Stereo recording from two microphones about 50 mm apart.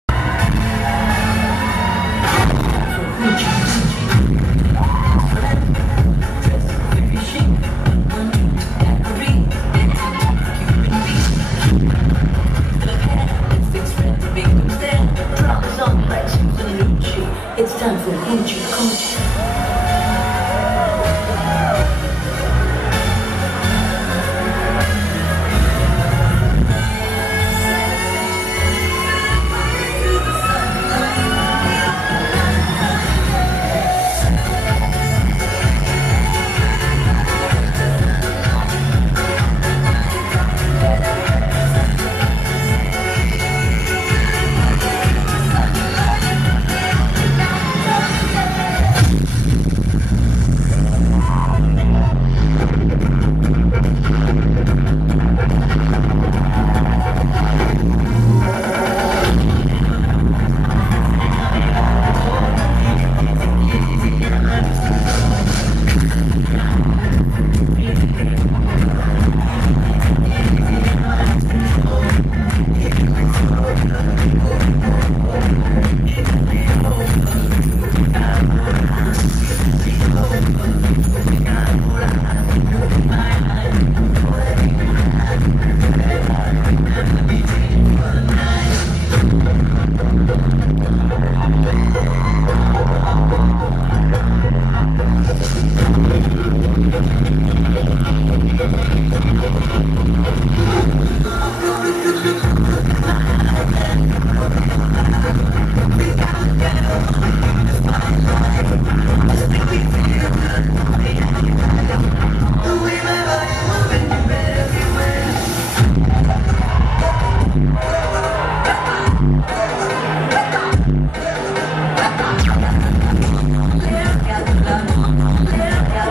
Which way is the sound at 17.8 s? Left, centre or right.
Centre.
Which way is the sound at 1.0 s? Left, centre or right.
Right.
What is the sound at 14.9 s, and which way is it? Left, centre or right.
Music, centre.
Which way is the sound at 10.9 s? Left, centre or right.
Centre.